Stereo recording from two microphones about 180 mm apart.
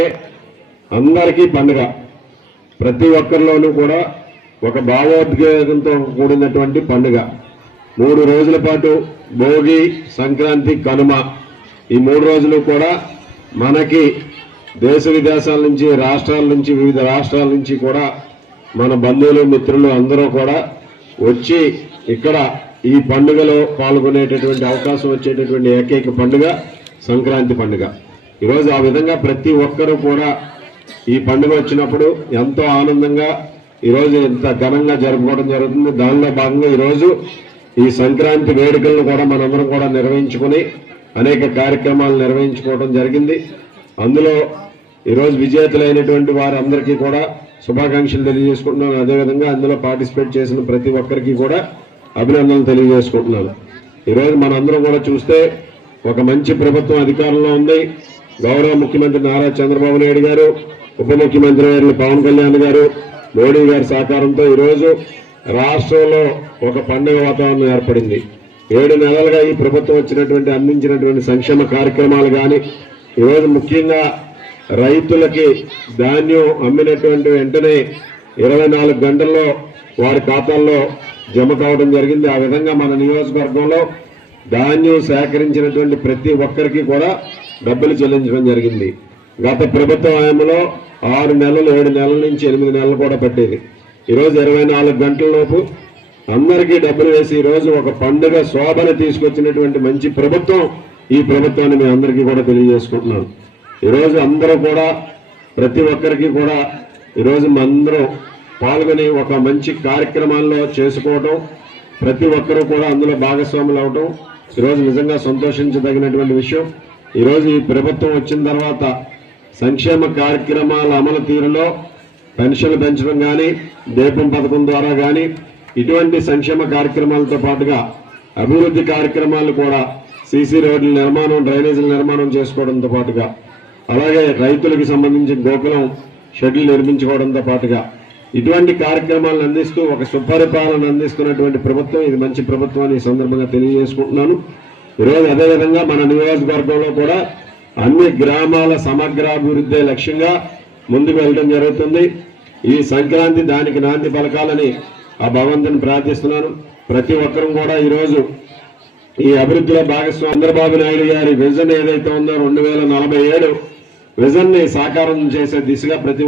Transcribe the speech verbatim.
అందరికీ పండుగ. ప్రతి ఒక్కరిలోనూ కూడా ఒక భావోద్వేగంతో కూడినటువంటి పండుగ. మూడు రోజుల పాటు భోగి, సంక్రాంతి, కనుమ ఈ మూడు రోజులు కూడా మనకి దేశ విదేశాల నుంచి, రాష్ట్రాల నుంచి, వివిధ రాష్ట్రాల నుంచి కూడా మన బంధువులు, మిత్రులు అందరూ కూడా వచ్చి ఇక్కడ ఈ పండుగలో పాల్గొనేటటువంటి అవకాశం వచ్చేటటువంటి ఏకైక పండుగ సంక్రాంతి పండుగ. ఈరోజు ఆ విధంగా ప్రతి ఒక్కరూ కూడా ఈ పండుగ వచ్చినప్పుడు ఎంతో ఆనందంగా ఈరోజు ఎంత ఘనంగా జరుపుకోవడం జరుగుతుంది. దానిలో భాగంగా ఈరోజు ఈ సంక్రాంతి వేడుకలను కూడా మనందరం కూడా నిర్వహించుకుని అనేక కార్యక్రమాలు నిర్వహించుకోవడం జరిగింది. అందులో ఈరోజు విజేతలైనటువంటి వారందరికీ కూడా శుభాకాంక్షలు తెలియజేసుకుంటున్నాను. అదేవిధంగా అందులో పార్టిసిపేట్ చేసిన ప్రతి ఒక్కరికి కూడా అభినందనలు తెలియజేసుకుంటున్నాను. ఈరోజు మనందరం కూడా చూస్తే ఒక మంచి ప్రభుత్వం అధికారంలో ఉంది. గౌరవ ముఖ్యమంత్రి నారా చంద్రబాబు నాయుడు గారు, ఉప ముఖ్యమంత్రి గారు పవన్ కళ్యాణ్ గారు, మోడీ గారి సహకారంతో ఈరోజు రాష్ట్రంలో ఒక పండుగ వాతావరణం ఏర్పడింది. ఏడు నెలలుగా ఈ ప్రభుత్వం వచ్చినటువంటి అందించినటువంటి సంక్షేమ కార్యక్రమాలు కానీ, ఈరోజు ముఖ్యంగా రైతులకి ధాన్యం అమ్మినటువంటి వెంటనే ఇరవై నాలుగు గంటల్లో వారి ఖాతాల్లో జమ కావడం జరిగింది. ఆ విధంగా మన నియోజకవర్గంలో ధాన్యం సేకరించినటువంటి ప్రతి ఒక్కరికి కూడా డబ్బులు చెల్లించడం జరిగింది. గత ప్రభుత్వ హయాంలో ఆరు నెలలు ఏడు నెలల నుంచి ఎనిమిది నెలలు కూడా పట్టేది. ఈరోజు ఇరవై నాలుగు గంటల లోపు అందరికీ డబ్బులు వేసి ఈరోజు ఒక పండుగ శోభను తీసుకొచ్చినటువంటి మంచి ప్రభుత్వం ఈ ప్రభుత్వాన్ని మీ అందరికీ కూడా తెలియజేసుకుంటున్నాను. ఈరోజు అందరూ కూడా ప్రతి ఒక్కరికి కూడా ఈరోజు అందరూ పాల్గొని ఒక మంచి కార్యక్రమాల్లో చేసుకోవటం, ప్రతి ఒక్కరూ కూడా అందులో భాగస్వాములు అవటం ఈరోజు నిజంగా సంతోషించదగినటువంటి విషయం. ఈరోజు ఈ ప్రభుత్వం వచ్చిన తర్వాత సంక్షేమ కార్యక్రమాల అమలు తీరులో పెన్షన్లు పెంచడం కానీ, దీపం పథకం ద్వారా కానీ ఇటువంటి సంక్షేమ కార్యక్రమాలతో పాటుగా అభివృద్ధి కార్యక్రమాలు కూడా సీసీ రోడ్ల నిర్మాణం, డ్రైనేజీల నిర్మాణం చేసుకోవడంతో పాటుగా అలాగే రైతులకు సంబంధించిన గోకులం షెడ్యూల్ నిర్మించుకోవడంతో పాటుగా ఇటువంటి కార్యక్రమాలను అందిస్తూ ఒక సుపరిపాలన అందిస్తున్నటువంటి ప్రభుత్వం ఇది మంచి ప్రభుత్వం అని సందర్భంగా తెలియజేసుకుంటున్నాను. ఈరోజు అదేవిధంగా మన నియోజకవర్గంలో కూడా అన్ని గ్రామాల సమగ్రాభివృద్ధి లక్ష్యంగా ముందుకు వెళ్ళడం జరుగుతుంది. ఈ సంక్రాంతి దానికి నాంది పలకాలని ఆ భగవంతుని ప్రార్థిస్తున్నాను. ప్రతి ఒక్కరూ కూడా ఈరోజు ఈ అభివృద్ధిలో భాగస్వామి చంద్రబాబు నాయుడు గారి విజన్ ఏదైతే ఉందో రెండు వేల నలభై ఏడు విజన్ ని సాకారం చేసే దిశగా ప్రతి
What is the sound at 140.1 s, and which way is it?
A man's voice, 55° left (ahead or behind).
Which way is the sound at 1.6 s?
75° left (ahead or behind).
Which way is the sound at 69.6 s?
60° left (ahead or behind).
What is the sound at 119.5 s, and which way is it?
A man's voice, 70° left (ahead or behind).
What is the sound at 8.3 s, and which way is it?
A man's voice, 65° left (ahead or behind).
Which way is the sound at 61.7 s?
65° left (ahead or behind).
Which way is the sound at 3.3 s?
65° left (ahead or behind).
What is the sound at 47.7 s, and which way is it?
A man's voice, 65° left (ahead or behind).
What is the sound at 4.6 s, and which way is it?
A man's voice, 75° left (ahead or behind).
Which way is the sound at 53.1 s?
55° left (ahead or behind).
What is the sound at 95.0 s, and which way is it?
A man's voice, 60° left (ahead or behind).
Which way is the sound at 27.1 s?
60° left (ahead or behind).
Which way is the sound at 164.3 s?
70° left (ahead or behind).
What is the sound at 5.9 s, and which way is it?
A man's voice, 60° left (ahead or behind).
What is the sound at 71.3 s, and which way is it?
A man's voice, 75° left (ahead or behind).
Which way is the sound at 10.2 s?
70° left (ahead or behind).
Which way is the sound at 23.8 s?
65° left (ahead or behind).